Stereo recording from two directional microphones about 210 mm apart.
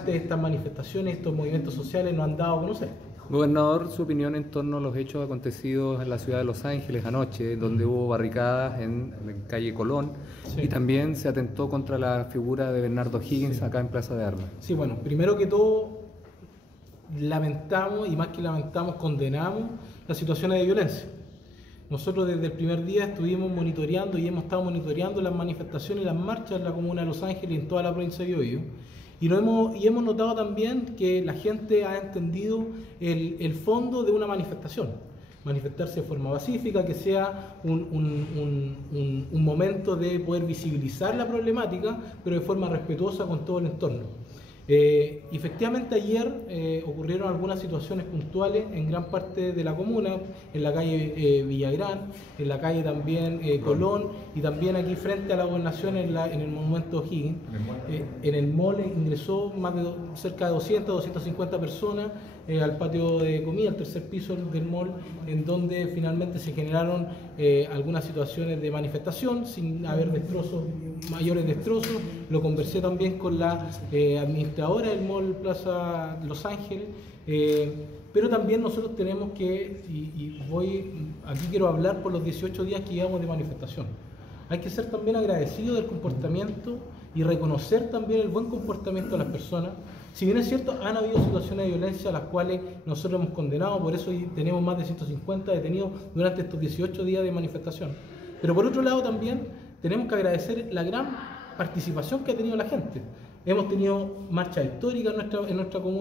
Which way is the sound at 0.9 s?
15° left (ahead or behind).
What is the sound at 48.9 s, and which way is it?
A man's voice, 5° left (ahead or behind).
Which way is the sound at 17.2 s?
Centre (ahead or behind).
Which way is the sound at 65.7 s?
20° left (ahead or behind).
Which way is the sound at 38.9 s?
5° left (ahead or behind).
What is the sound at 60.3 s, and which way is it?
A man's voice, 5° left (ahead or behind).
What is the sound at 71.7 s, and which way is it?
A man's voice, 10° left (ahead or behind).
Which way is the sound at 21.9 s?
5° left (ahead or behind).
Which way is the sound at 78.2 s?
10° left (ahead or behind).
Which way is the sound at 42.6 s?
10° left (ahead or behind).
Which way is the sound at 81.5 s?
Centre (ahead or behind).